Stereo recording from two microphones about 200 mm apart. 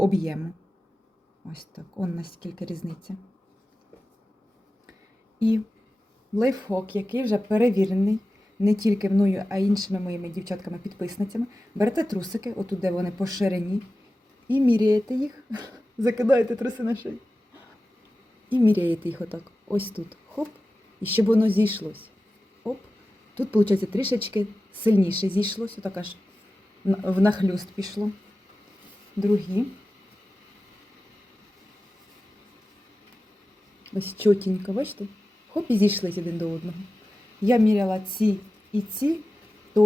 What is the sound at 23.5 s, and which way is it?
A woman's voice, 10° right (ahead or behind).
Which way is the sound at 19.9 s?
5° right (ahead or behind).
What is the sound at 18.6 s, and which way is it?
A woman's voice, 10° right (ahead or behind).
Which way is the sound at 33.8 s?
10° right (ahead or behind).